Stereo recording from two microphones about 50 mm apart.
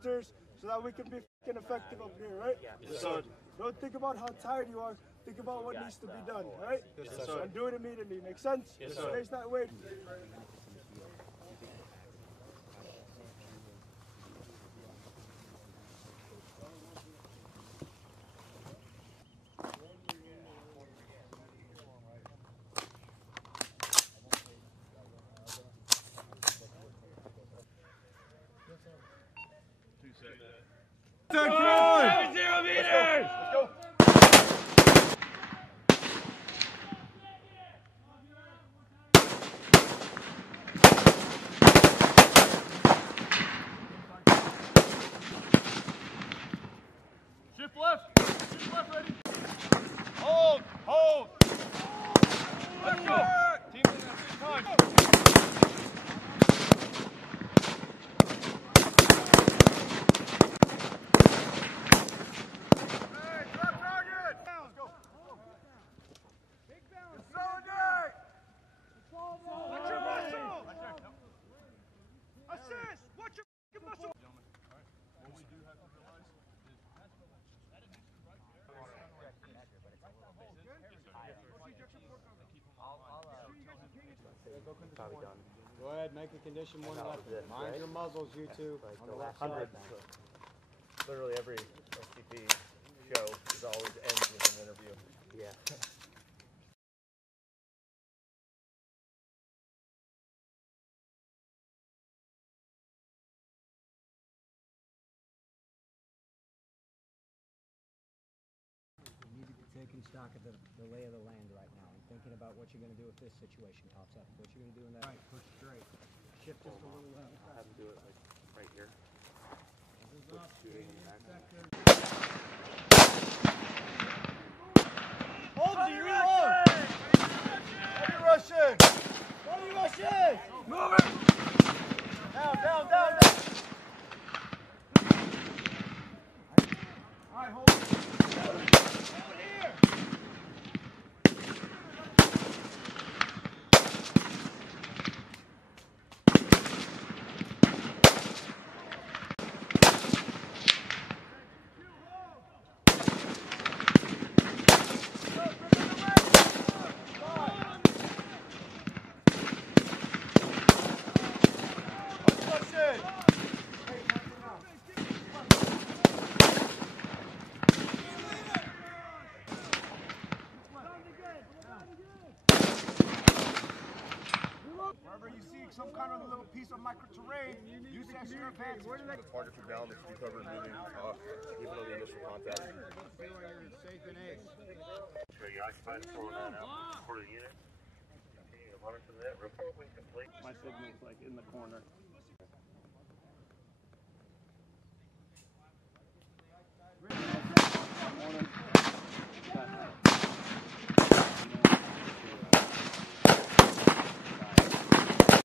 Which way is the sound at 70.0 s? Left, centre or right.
Left.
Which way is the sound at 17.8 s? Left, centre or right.
Centre.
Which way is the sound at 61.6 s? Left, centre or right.
Right.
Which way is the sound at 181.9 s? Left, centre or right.
Right.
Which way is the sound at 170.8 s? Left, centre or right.
Right.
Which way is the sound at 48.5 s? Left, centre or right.
Left.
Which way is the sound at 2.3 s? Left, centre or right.
Centre.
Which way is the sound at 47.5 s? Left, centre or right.
Left.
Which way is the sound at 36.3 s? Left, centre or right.
Right.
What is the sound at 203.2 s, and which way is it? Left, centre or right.
Fireworks, left.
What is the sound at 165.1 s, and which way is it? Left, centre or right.
Fireworks, centre.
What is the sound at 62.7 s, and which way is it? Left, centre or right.
Fireworks, left.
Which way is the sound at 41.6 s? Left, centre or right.
Left.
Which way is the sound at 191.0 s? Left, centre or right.
Left.